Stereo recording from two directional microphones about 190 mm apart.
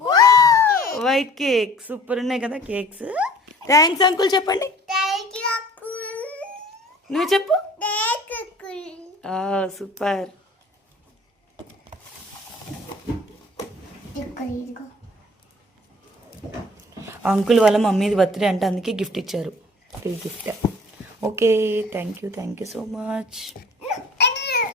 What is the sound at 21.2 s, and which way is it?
Speech, 15° right (ahead or behind).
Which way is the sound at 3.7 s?
20° left (ahead or behind).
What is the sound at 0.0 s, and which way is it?
Cat, 20° left (ahead or behind).